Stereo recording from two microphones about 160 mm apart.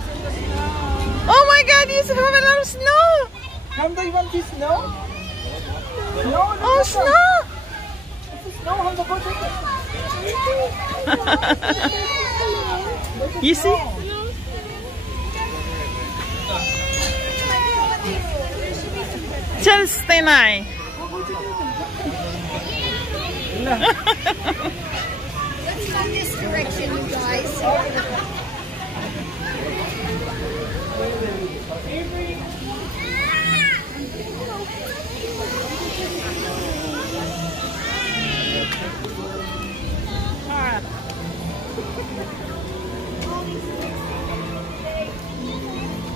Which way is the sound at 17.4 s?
60° right (ahead or behind).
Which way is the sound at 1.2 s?
5° right (ahead or behind).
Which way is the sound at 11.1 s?
Centre (ahead or behind).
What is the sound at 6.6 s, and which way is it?
A woman's voice, 5° right (ahead or behind).